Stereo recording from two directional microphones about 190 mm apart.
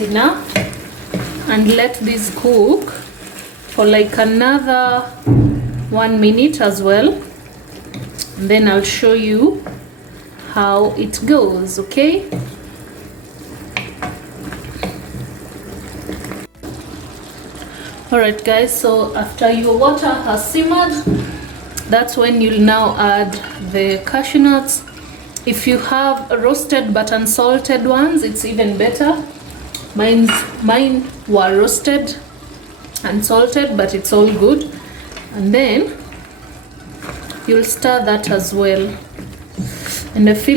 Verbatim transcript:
enough, and let this cook for like another one minute as well, and then I'll show you how it goes. Okay, alright guys, so after your water has simmered, that's when you'll now add the cashew nuts. If you have roasted but unsalted ones, it's even better. Mine's, mine were roasted and salted, but it's all good. And then you'll stir that as well. And I feel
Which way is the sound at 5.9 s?
55° right (ahead or behind).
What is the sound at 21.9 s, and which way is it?
A woman's voice, 50° right (ahead or behind).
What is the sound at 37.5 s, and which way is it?
A woman's voice, 55° right (ahead or behind).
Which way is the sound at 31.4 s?
50° right (ahead or behind).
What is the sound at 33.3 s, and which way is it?
A woman's voice, 55° right (ahead or behind).